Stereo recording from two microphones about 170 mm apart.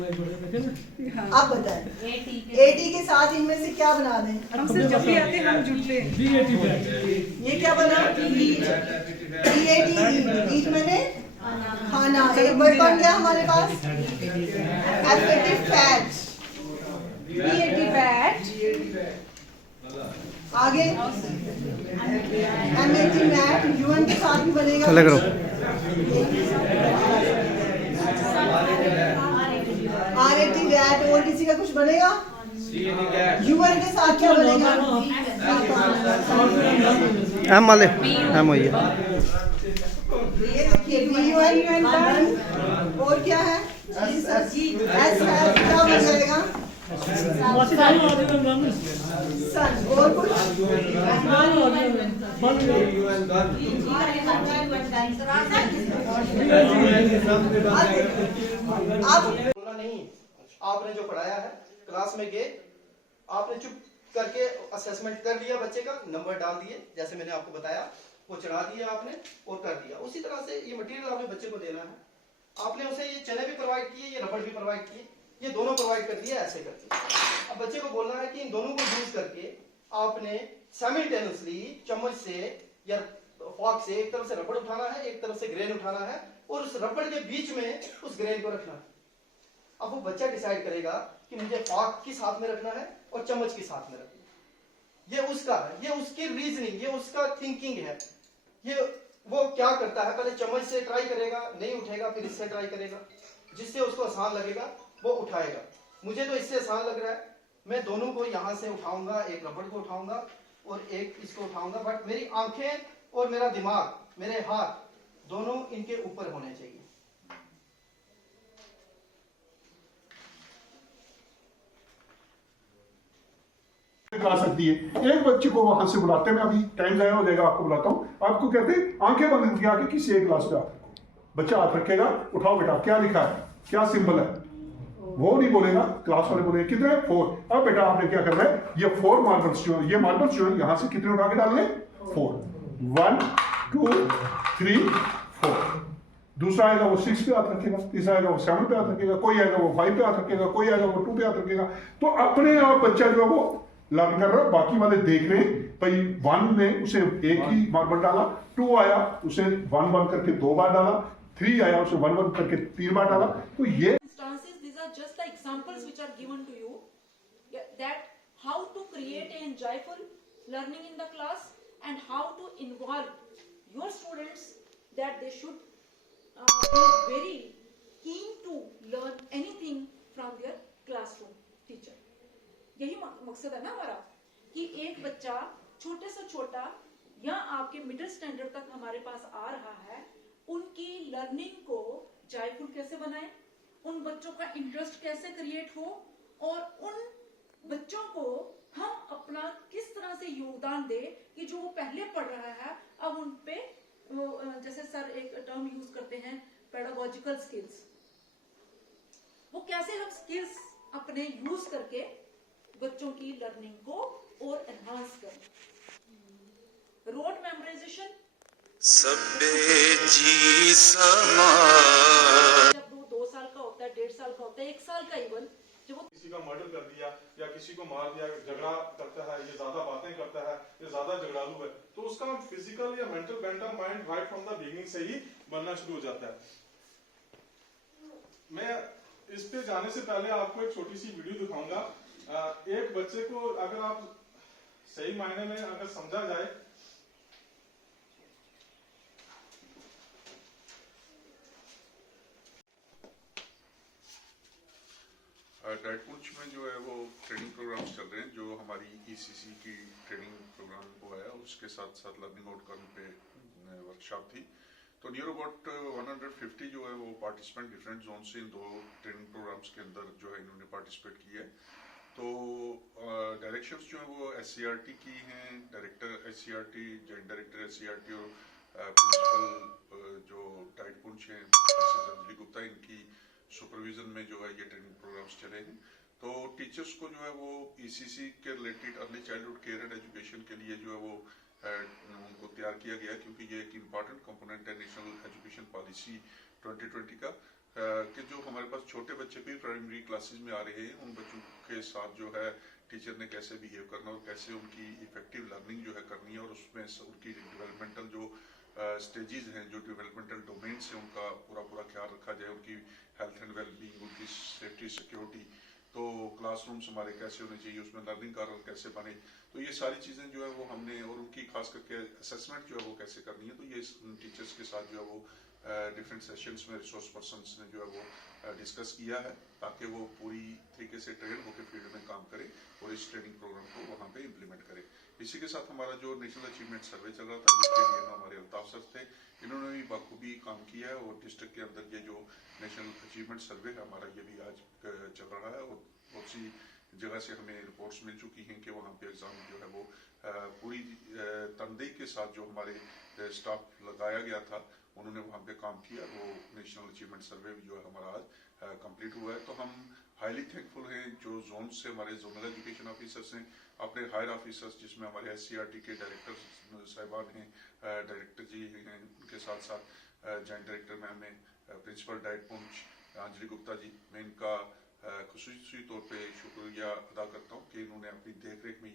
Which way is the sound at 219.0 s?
60° right (ahead or behind).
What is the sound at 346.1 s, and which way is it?
A man's voice, centre (ahead or behind).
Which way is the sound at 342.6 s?
Centre (ahead or behind).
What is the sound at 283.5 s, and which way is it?
Speech, centre (ahead or behind).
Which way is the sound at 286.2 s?
Centre (ahead or behind).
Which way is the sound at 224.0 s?
5° left (ahead or behind).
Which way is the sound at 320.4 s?
Centre (ahead or behind).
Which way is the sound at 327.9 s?
Centre (ahead or behind).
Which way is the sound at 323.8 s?
Centre (ahead or behind).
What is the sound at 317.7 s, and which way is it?
Speech, centre (ahead or behind).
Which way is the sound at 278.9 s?
65° right (ahead or behind).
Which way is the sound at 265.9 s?
Centre (ahead or behind).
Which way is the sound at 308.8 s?
Centre (ahead or behind).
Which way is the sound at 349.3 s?
Centre (ahead or behind).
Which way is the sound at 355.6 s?
Centre (ahead or behind).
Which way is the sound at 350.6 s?
Centre (ahead or behind).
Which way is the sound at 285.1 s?
Centre (ahead or behind).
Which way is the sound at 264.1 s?
5° left (ahead or behind).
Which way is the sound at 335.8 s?
Centre (ahead or behind).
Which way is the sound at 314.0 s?
Centre (ahead or behind).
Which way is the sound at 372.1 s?
5° left (ahead or behind).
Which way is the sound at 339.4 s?
Centre (ahead or behind).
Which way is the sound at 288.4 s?
Centre (ahead or behind).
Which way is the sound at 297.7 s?
Centre (ahead or behind).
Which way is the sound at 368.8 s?
Centre (ahead or behind).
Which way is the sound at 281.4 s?
65° right (ahead or behind).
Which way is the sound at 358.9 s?
Centre (ahead or behind).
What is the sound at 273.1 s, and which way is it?
Speech, centre (ahead or behind).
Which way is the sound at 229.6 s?
15° left (ahead or behind).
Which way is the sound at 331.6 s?
Centre (ahead or behind).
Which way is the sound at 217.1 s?
10° left (ahead or behind).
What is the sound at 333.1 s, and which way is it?
A man's voice, centre (ahead or behind).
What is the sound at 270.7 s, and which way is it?
Speech, centre (ahead or behind).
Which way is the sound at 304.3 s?
Centre (ahead or behind).